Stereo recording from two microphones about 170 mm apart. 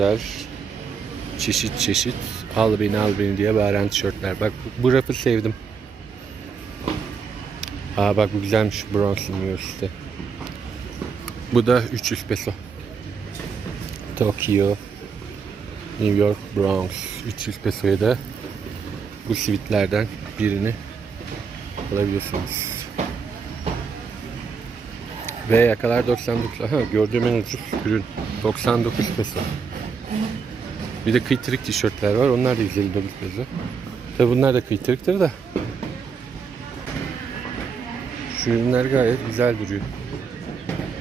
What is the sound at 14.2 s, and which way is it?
Speech, 15° right (ahead or behind).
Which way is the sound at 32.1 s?
15° right (ahead or behind).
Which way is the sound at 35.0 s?
Centre (ahead or behind).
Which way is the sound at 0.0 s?
Centre (ahead or behind).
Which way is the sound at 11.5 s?
Centre (ahead or behind).